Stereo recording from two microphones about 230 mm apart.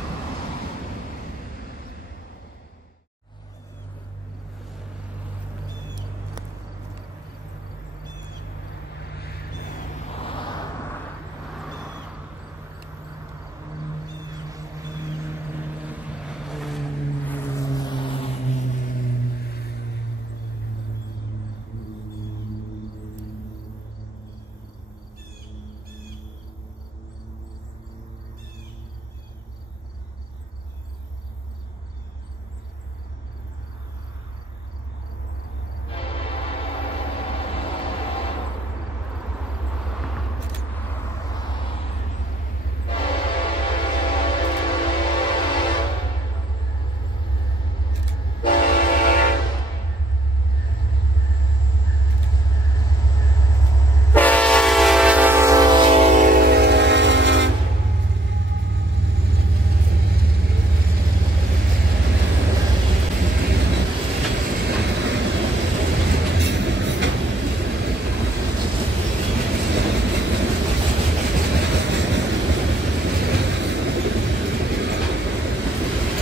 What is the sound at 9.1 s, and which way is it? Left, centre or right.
Vehicle, left.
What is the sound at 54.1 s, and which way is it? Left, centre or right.
Train, centre.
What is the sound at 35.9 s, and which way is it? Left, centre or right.
Train, left.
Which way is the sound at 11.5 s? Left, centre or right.
Centre.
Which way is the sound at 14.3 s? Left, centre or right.
Centre.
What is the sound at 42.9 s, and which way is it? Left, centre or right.
Train, left.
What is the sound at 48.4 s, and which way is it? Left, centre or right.
Train, left.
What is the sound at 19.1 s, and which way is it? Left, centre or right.
Vehicle, left.